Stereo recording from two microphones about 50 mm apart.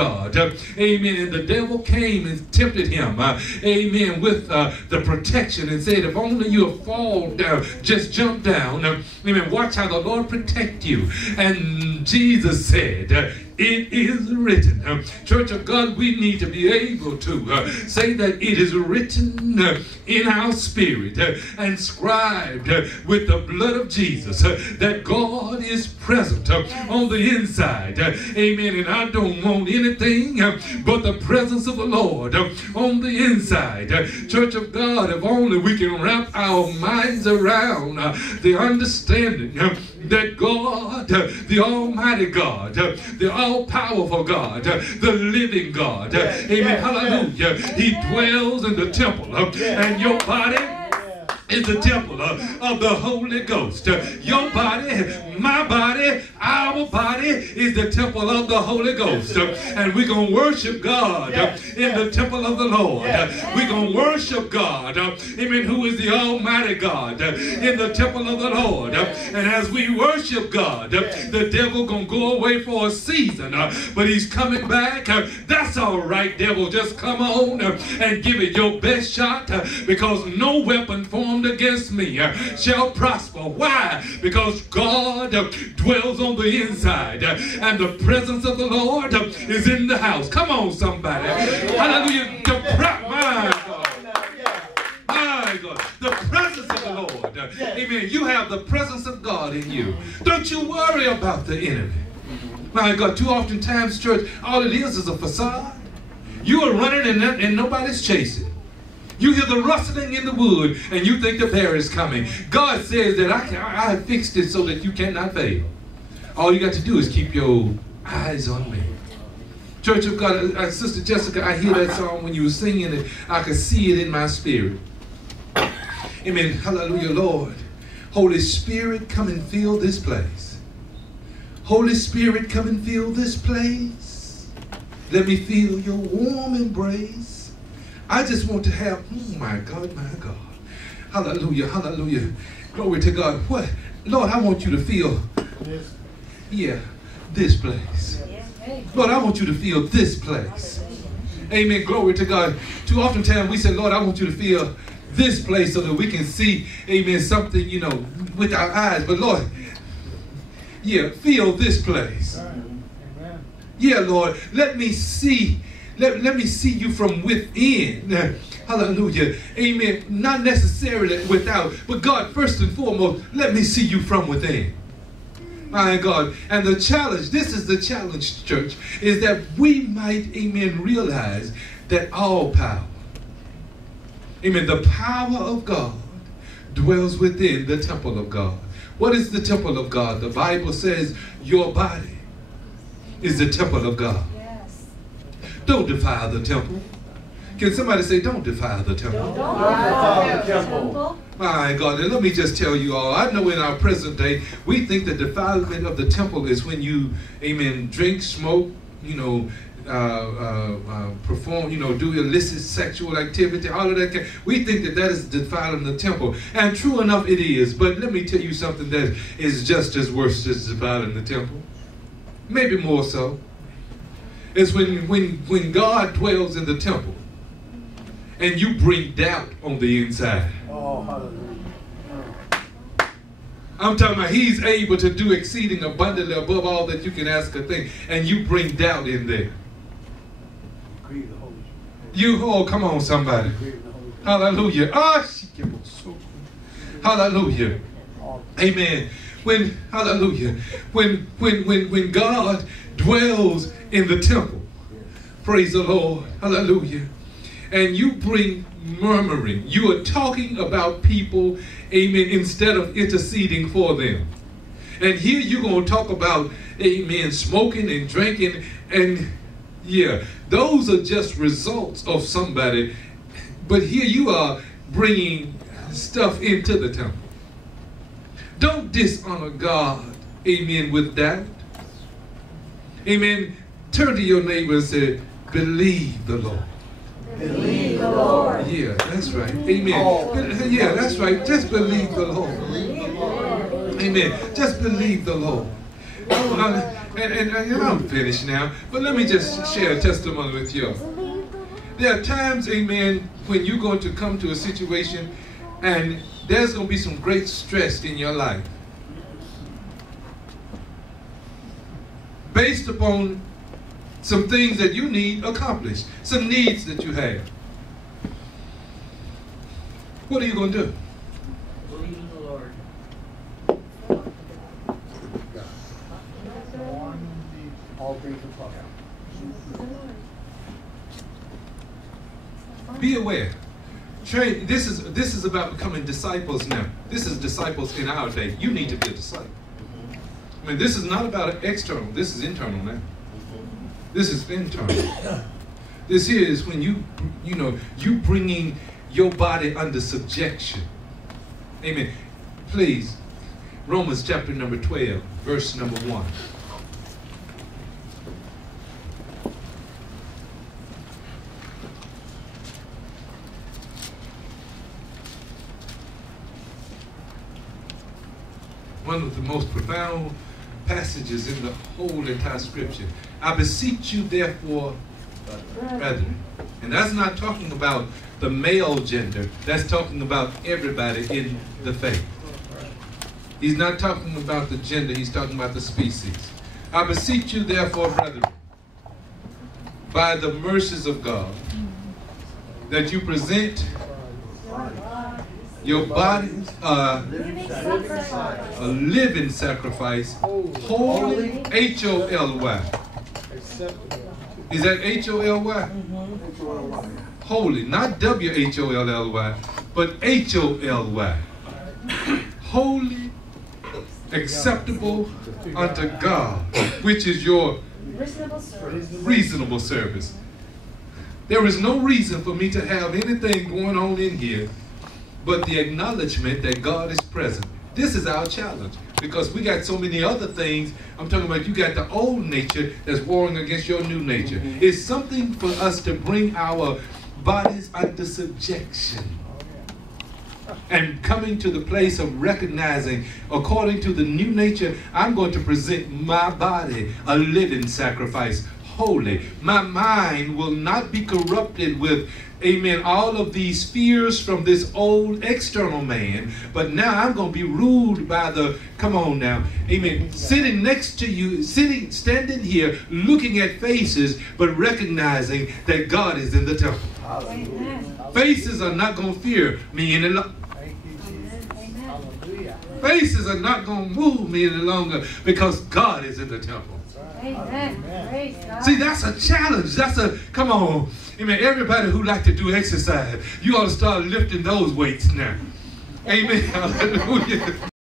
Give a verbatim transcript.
God. Uh, amen. And the devil came and tempted him. Uh, amen. With uh, the protection and said, if only you'll fall down, just jump down. Uh, amen. Watch how the Lord protect you. And Jesus said, uh, it is written. Uh, Church of God, we need to be able to uh, say that it is written uh, in our spirit uh, and scribed uh, with the blood of Jesus uh, that God is present uh, on the inside. Uh, amen. And I don't want anything uh, but the presence of the Lord uh, on the inside. Uh, Church of God, if only we can wrap our minds around uh, the understanding uh, that God, uh, the Almighty God, uh, the all-powerful God, uh, the living God, uh, yes, amen, yes, hallelujah, yes. He dwells in the temple, uh, yes. and your body is the temple uh, of the Holy Ghost. Uh, your body, my body, our body is the temple of the Holy Ghost. Uh, and we're going to worship God uh, in the temple of the Lord. Uh, we're going to worship God, uh, amen, who is the Almighty God, uh, in the temple of the Lord. Uh, and as we worship God, uh, the devil going to go away for a season, uh, but he's coming back. Uh, that's all right, devil. Just come on uh, and give it your best shot, uh, because no weapon formed against me uh, shall prosper. Why? Because God uh, dwells on the inside uh, and the presence of the Lord uh, is in the house. Come on, somebody. Hallelujah. The my God. My God. The presence of the Lord. Uh, amen. You have the presence of God in you. Don't you worry about the enemy. My God, too often times, church, all it is is a facade. You are running and, and nobody's chasing. You hear the rustling in the wood, and you think the bear is coming. God says that I, can, I have fixed it so that you cannot fail. All you got to do is keep your eyes on me. Church of God, uh, Sister Jessica, I hear that song when you were singing it. I could see it in my spirit. Amen. Hallelujah, Lord. Holy Spirit, come and fill this place. Holy Spirit, come and fill this place. Let me feel your warm embrace. I just want to have, oh my God, my God. Hallelujah, hallelujah. Glory to God. What? Lord, I want you to feel, yeah, this place. Lord, I want you to feel this place. Amen, glory to God. Too often times we say, Lord, I want you to feel this place so that we can see, amen, something, you know, with our eyes. But Lord, yeah, feel this place. Yeah, Lord, let me see. Let, let me see you from within. Hallelujah. Amen. Not necessarily without, but God, first and foremost, let me see you from within. My God. And the challenge, this is the challenge, church, is that we might, amen, realize that all power, amen, the power of God dwells within the temple of God. What is the temple of God? The Bible says your body is the temple of God. Don't defile the temple. Can somebody say, don't defile the temple? Don't defile the temple. My God, and let me just tell you all, I know in our present day, we think the defilement of the temple is when you, amen, drink, smoke, you know, uh, uh, uh, perform, you know, do illicit sexual activity, all of that. We think that that is defiling the temple. And true enough, it is. But let me tell you something that is just as worse as defiling the temple. Maybe more so. It's when, when, when God dwells in the temple and you bring doubt on the inside. Oh, hallelujah. I'm talking about he's able to do exceeding abundantly above all that you can ask or think, and you bring doubt in there. You, oh, come on, somebody. Hallelujah. Hallelujah. Amen. When, hallelujah, when, when, when, when God dwells in the temple, praise the Lord, hallelujah, and you bring murmuring, you are talking about people, amen, instead of interceding for them. And here you're going to talk about, amen, smoking and drinking, and yeah, those are just results of somebody. But here you are bringing stuff into the temple. Don't dishonor God, amen, with that. Amen. Turn to your neighbor and say, believe the Lord. Believe the Lord. Yeah, that's right. Amen. Oh. Yeah, that's right. Just believe the Lord. Amen. Just believe the Lord. Oh, uh, and, and, and I'm finished now, but let me just share a testimony with you. There are times, amen, when you're going to come to a situation and there's going to be some great stress in your life based upon some things that you need accomplished, some needs that you have. What are you going to do? Believe in the Lord. Be aware. Train. This is this is about becoming disciples now. This is disciples in our day. You need to be a disciple. I mean, this is not about external. This is internal now. This is internal. This is when you, you know, you bringing your body under subjection. Amen. Please, Romans chapter number twelve, verse number one. One of the most profound passages in the whole entire scripture. I beseech you therefore, brethren. And that's not talking about the male gender. That's talking about everybody in the faith. He's not talking about the gender. He's talking about the species. I beseech you therefore, brethren, by the mercies of God, that you present your bodies uh, a living sacrifice, holy, H O L Y. Is that H O L Y? Holy, not W H O L L Y, but H O L Y. Holy, acceptable unto God, which is your reasonable service. reasonable service. There is no reason for me to have anything going on in here but the acknowledgement that God is present. This is our challenge, because we got so many other things. I'm talking about you got the old nature that's warring against your new nature. Mm-hmm. It's something for us to bring our bodies under subjection. And coming to the place of recognizing, according to the new nature, I'm going to present my body a living sacrifice, holy. My mind will not be corrupted with, amen, all of these fears from this old external man, but now I'm going to be ruled by the, come on now, amen, sitting next to you, sitting, standing here, looking at faces, but recognizing that God is in the temple. Amen. Faces are not going to fear me any longer. Faces are not going to move me any longer because God is in the temple. Amen. Amen. See, that's a challenge. That's a, come on. Amen. Everybody who like to do exercise, you ought to start lifting those weights now. Amen. Hallelujah.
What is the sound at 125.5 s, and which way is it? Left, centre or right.
Vehicle, right.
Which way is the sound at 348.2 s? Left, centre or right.
Centre.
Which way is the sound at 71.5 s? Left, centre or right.
Centre.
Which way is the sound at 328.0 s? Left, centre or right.
Right.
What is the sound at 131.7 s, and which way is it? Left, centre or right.
A man's voice, centre.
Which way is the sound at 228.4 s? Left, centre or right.
Centre.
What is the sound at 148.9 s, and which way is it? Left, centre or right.
A man's voice, centre.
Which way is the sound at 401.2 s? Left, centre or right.
Centre.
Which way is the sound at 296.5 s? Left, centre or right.
Centre.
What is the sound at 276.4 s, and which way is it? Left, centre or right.
A man's voice, centre.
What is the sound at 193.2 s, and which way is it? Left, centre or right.
A man's voice, centre.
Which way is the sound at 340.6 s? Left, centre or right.
Centre.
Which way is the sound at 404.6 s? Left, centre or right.
Centre.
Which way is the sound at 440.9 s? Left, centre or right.
Centre.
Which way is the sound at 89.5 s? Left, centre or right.
Centre.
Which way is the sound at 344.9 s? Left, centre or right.
Right.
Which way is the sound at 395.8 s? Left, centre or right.
Centre.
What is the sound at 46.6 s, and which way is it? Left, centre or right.
A man's voice, centre.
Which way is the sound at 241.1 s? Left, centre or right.
Centre.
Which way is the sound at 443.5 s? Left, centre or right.
Centre.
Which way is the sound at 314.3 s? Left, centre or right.
Centre.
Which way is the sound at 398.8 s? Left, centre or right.
Centre.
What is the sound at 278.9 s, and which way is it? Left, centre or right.
A man's voice, centre.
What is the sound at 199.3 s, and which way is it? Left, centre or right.
A man's voice, centre.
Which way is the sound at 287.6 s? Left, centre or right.
Centre.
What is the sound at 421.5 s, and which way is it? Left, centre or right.
A man's voice, centre.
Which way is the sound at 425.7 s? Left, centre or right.
Centre.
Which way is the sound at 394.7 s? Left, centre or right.
Centre.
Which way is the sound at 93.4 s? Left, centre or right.
Centre.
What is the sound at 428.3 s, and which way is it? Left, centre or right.
A man's voice, centre.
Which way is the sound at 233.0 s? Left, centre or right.
Centre.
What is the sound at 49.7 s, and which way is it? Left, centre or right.
A man's voice, centre.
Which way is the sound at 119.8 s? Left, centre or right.
Centre.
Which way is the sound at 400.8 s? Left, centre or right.
Left.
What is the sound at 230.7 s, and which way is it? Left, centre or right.
Speech, centre.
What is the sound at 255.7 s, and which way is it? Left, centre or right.
A man's voice, centre.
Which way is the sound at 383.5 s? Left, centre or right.
Centre.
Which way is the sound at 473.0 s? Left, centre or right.
Centre.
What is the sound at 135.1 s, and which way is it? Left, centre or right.
A man's voice, centre.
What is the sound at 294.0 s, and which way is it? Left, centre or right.
A man's voice, centre.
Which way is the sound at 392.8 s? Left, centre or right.
Centre.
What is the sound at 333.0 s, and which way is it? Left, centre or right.
A man's voice, centre.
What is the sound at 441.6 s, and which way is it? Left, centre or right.
Speech, centre.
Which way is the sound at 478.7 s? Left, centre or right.
Centre.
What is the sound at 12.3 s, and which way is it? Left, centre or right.
A man's voice, centre.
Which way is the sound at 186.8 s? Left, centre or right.
Centre.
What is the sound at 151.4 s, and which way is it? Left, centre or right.
A man's voice, centre.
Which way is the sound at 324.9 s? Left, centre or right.
Centre.